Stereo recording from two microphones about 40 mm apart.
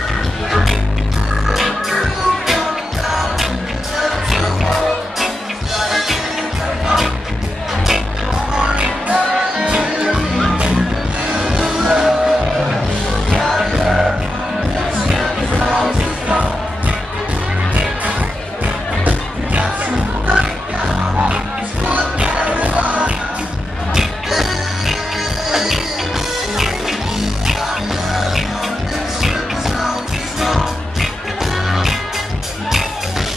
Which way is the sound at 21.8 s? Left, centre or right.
Right.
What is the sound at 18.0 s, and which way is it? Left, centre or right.
Music, right.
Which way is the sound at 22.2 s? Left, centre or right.
Right.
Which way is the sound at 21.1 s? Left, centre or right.
Right.